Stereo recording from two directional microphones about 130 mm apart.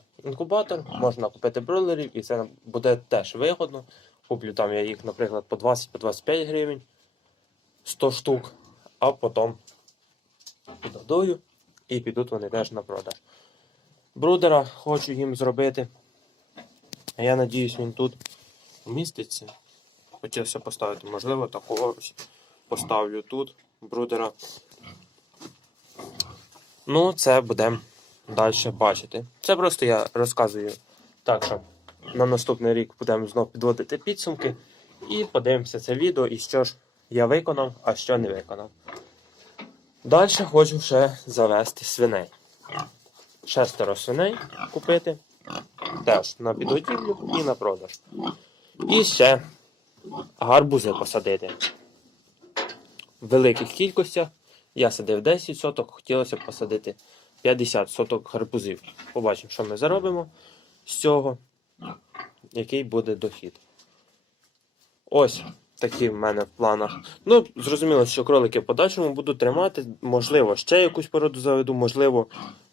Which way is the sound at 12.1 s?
40° left (ahead or behind).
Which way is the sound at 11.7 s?
25° left (ahead or behind).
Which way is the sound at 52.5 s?
35° left (ahead or behind).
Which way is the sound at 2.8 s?
45° left (ahead or behind).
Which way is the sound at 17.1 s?
35° left (ahead or behind).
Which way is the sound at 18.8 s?
35° left (ahead or behind).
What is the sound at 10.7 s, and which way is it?
Speech, 40° left (ahead or behind).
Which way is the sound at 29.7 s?
25° left (ahead or behind).